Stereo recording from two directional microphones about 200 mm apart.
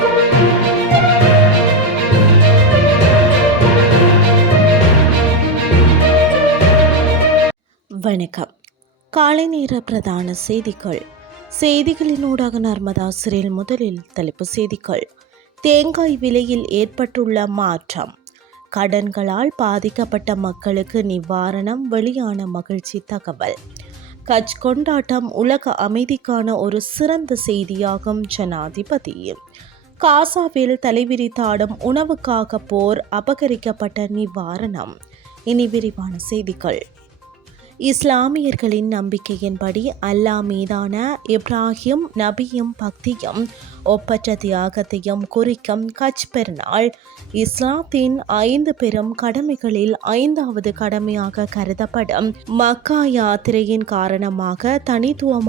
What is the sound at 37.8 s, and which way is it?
Speech, 35° right (ahead or behind).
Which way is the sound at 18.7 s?
30° right (ahead or behind).